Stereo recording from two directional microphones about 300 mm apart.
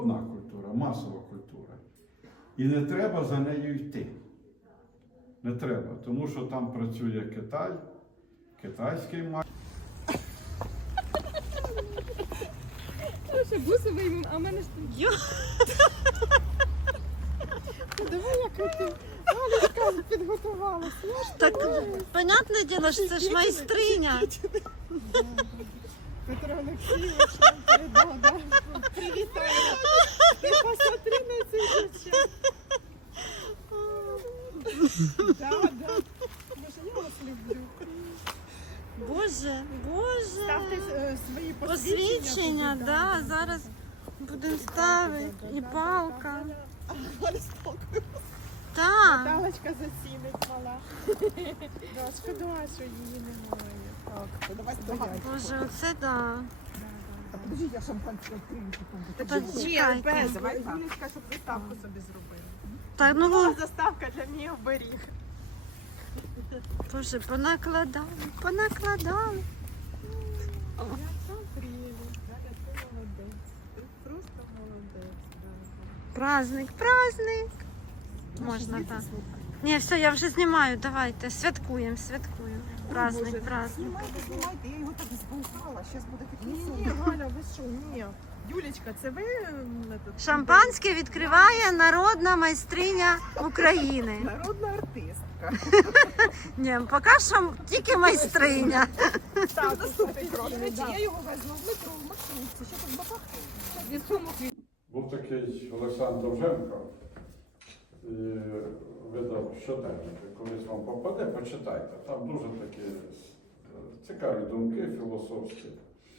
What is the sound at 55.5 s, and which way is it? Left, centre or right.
Speech, centre.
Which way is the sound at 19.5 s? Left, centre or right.
Centre.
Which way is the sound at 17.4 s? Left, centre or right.
Right.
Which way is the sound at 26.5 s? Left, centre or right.
Right.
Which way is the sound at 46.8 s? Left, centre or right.
Right.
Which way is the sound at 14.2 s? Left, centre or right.
Right.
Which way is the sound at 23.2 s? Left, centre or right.
Centre.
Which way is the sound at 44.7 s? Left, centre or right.
Centre.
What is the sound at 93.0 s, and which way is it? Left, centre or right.
Speech, centre.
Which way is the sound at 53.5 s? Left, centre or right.
Centre.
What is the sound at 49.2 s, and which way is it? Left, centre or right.
Speech, right.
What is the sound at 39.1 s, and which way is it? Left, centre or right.
Speech, right.